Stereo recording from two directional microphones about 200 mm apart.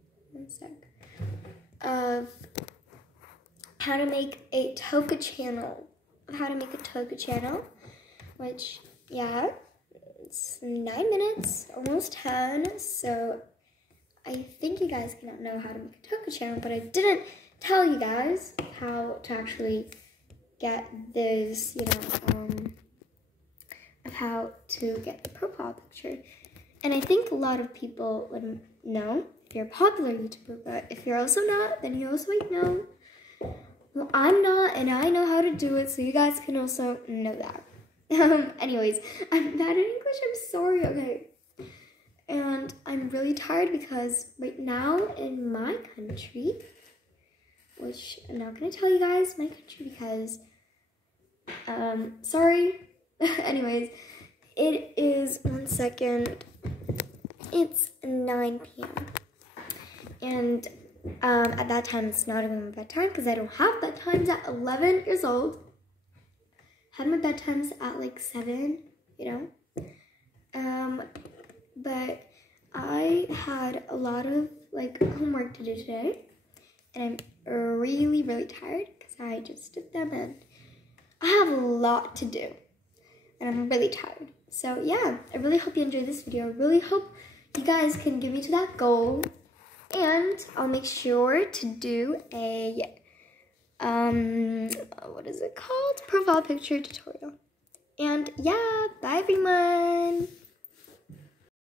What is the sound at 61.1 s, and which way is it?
A woman's voice, 15° left (ahead or behind).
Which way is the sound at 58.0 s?
5° left (ahead or behind).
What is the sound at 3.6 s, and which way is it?
A woman's voice, 20° left (ahead or behind).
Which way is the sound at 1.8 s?
15° left (ahead or behind).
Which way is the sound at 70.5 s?
20° left (ahead or behind).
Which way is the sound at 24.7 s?
10° left (ahead or behind).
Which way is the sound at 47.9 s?
20° left (ahead or behind).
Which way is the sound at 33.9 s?
20° left (ahead or behind).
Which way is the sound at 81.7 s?
20° left (ahead or behind).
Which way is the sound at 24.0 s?
10° left (ahead or behind).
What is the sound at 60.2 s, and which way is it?
Speech, 15° left (ahead or behind).